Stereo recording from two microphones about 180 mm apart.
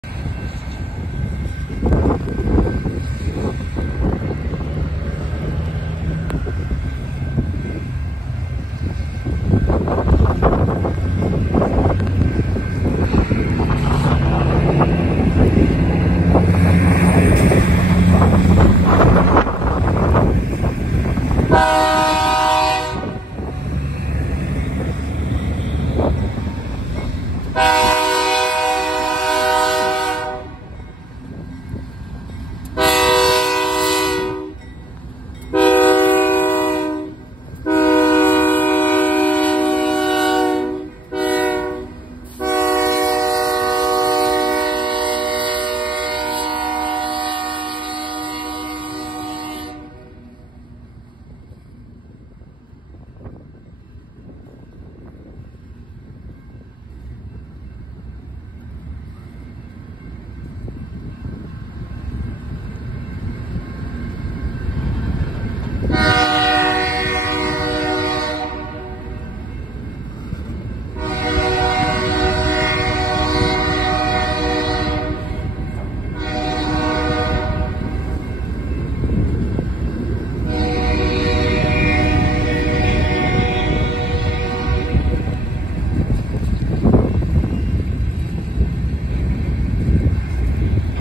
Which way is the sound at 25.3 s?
85° right.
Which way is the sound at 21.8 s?
25° left (ahead or behind).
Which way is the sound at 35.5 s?
10° left (ahead or behind).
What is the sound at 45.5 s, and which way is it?
Train, 25° right (ahead or behind).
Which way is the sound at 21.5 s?
Centre (ahead or behind).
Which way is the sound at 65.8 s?
20° right (ahead or behind).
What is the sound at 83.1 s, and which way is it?
Train, 90° right.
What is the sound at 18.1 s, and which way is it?
Wind noise, 30° left (ahead or behind).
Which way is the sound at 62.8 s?
30° left (ahead or behind).